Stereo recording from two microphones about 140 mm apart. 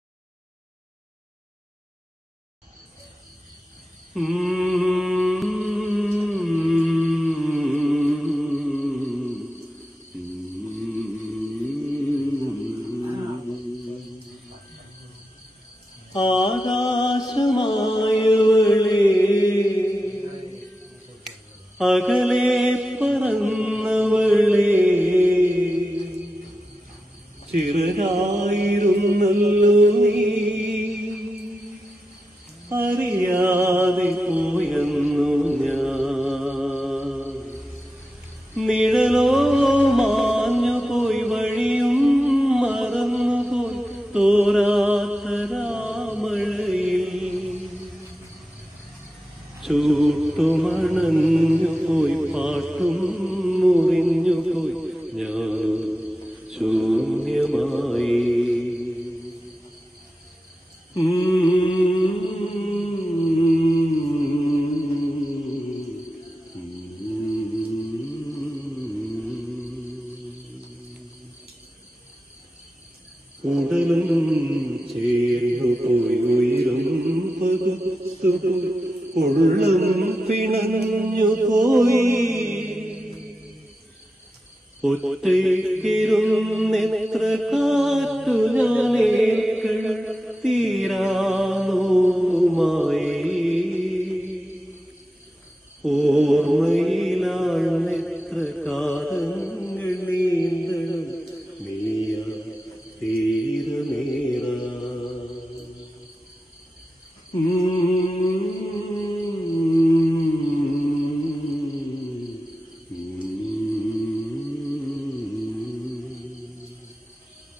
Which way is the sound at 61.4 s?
35° left (ahead or behind).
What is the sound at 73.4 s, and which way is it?
Mantra, 5° right (ahead or behind).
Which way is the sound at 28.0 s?
55° right (ahead or behind).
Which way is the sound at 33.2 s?
10° right (ahead or behind).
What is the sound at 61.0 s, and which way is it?
Mantra, 25° left (ahead or behind).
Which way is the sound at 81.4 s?
30° right (ahead or behind).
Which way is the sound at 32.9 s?
20° right (ahead or behind).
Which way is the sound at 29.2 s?
60° right (ahead or behind).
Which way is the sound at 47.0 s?
5° right (ahead or behind).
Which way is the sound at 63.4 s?
45° left (ahead or behind).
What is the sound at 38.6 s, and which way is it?
Music, 5° right (ahead or behind).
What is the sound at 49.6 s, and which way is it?
Music, centre (ahead or behind).